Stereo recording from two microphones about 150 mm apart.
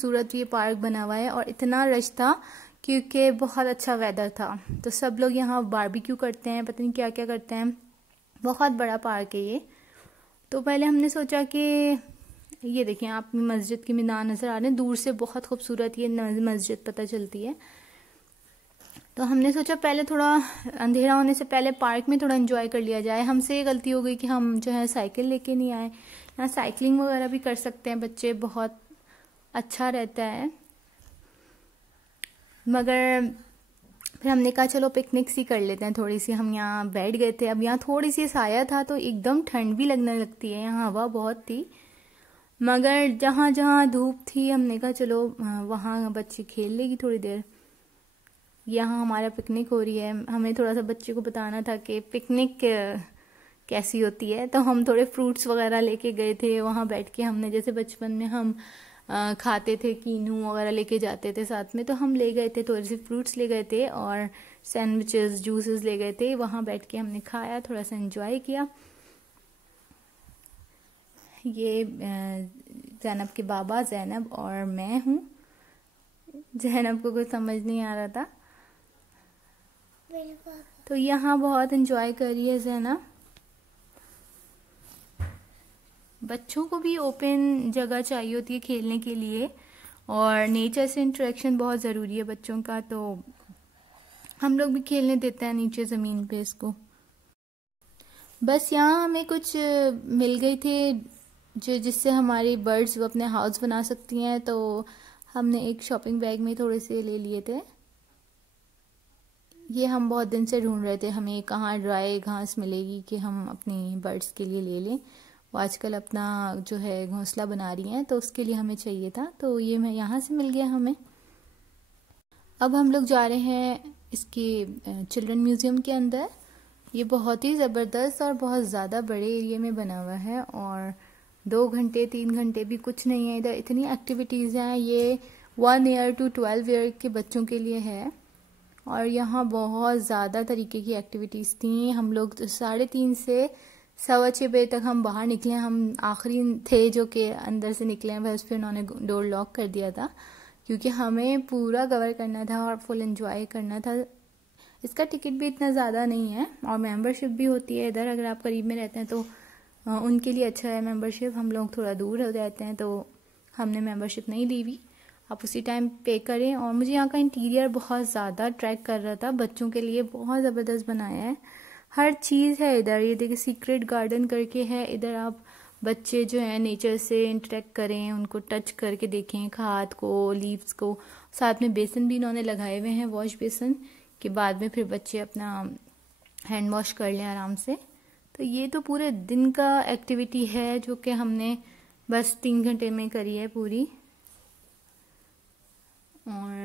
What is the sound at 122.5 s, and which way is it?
A woman's voice, 35° right (ahead or behind).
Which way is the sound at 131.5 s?
15° right (ahead or behind).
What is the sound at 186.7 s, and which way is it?
Speech, 10° right (ahead or behind).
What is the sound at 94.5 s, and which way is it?
Speech, 10° right (ahead or behind).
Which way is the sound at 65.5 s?
10° right (ahead or behind).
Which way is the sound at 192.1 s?
10° right (ahead or behind).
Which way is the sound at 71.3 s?
15° right (ahead or behind).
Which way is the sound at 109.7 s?
25° right (ahead or behind).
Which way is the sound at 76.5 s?
15° right (ahead or behind).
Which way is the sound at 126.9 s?
60° right (ahead or behind).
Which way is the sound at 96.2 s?
30° right (ahead or behind).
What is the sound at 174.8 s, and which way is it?
A woman's voice, 10° right (ahead or behind).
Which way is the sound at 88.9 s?
15° right (ahead or behind).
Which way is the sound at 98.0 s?
25° right (ahead or behind).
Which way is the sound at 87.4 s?
5° right (ahead or behind).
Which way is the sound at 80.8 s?
10° right (ahead or behind).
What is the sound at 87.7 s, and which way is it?
Speech, 15° right (ahead or behind).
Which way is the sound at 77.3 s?
5° right (ahead or behind).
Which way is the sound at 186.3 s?
10° right (ahead or behind).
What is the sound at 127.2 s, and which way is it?
Speech, 35° right (ahead or behind).